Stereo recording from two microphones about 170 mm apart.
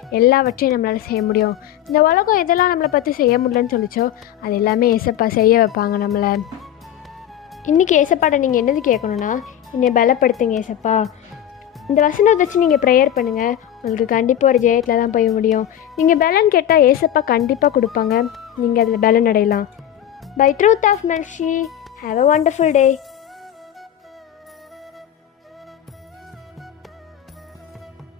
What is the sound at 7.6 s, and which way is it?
A woman's voice, 45° left (ahead or behind).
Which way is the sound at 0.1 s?
60° left (ahead or behind).